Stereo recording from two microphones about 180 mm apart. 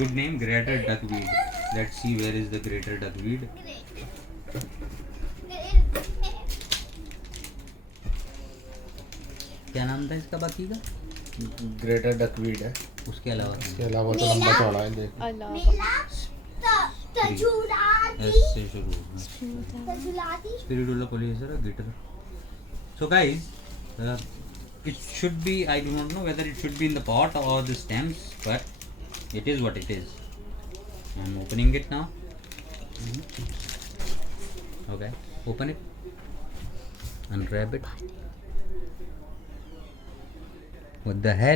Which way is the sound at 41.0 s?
55° left (ahead or behind).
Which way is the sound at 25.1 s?
65° left (ahead or behind).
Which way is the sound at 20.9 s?
75° left (ahead or behind).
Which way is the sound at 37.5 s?
70° left (ahead or behind).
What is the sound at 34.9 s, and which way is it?
Speech, 75° left (ahead or behind).